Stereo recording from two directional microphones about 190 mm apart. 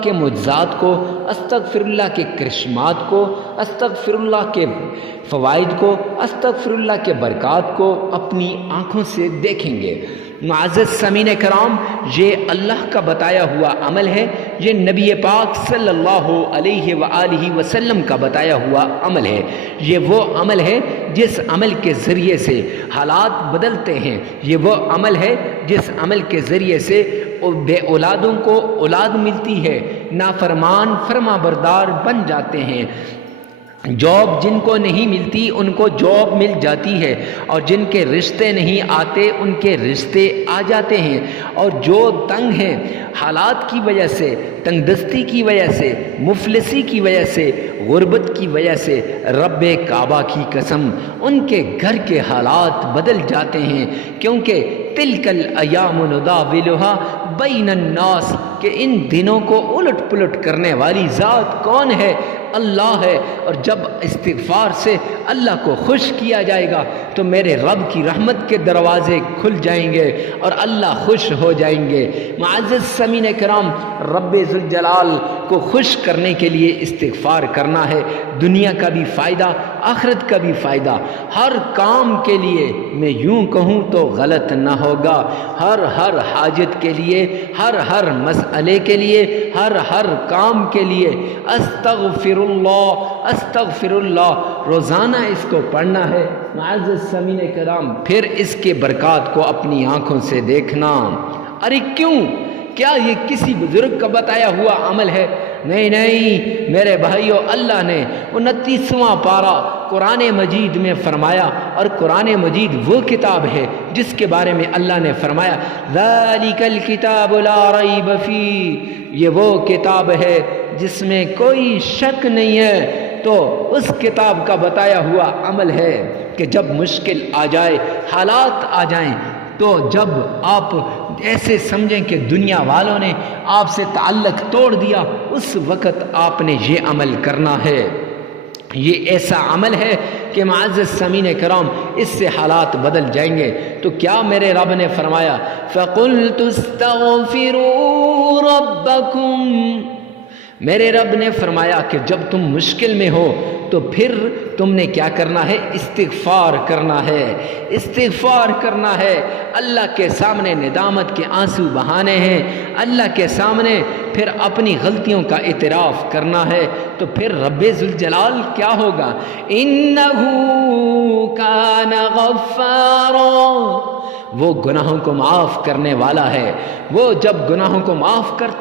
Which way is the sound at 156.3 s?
35° right (ahead or behind).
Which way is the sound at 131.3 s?
45° right (ahead or behind).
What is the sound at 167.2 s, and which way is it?
Mantra, 40° right (ahead or behind).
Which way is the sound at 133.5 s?
25° right (ahead or behind).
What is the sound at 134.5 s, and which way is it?
A man's voice, 40° right (ahead or behind).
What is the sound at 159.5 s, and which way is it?
A man's voice, 40° right (ahead or behind).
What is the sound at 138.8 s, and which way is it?
A man's voice, 50° right (ahead or behind).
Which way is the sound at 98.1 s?
45° right (ahead or behind).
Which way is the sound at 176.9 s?
45° right (ahead or behind).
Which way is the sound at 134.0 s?
20° right (ahead or behind).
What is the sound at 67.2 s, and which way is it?
A man's voice, 45° right (ahead or behind).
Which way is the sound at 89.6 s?
45° right (ahead or behind).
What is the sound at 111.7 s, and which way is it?
A man's voice, 40° right (ahead or behind).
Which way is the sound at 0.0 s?
30° right (ahead or behind).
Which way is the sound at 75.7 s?
50° right (ahead or behind).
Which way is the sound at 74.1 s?
15° right (ahead or behind).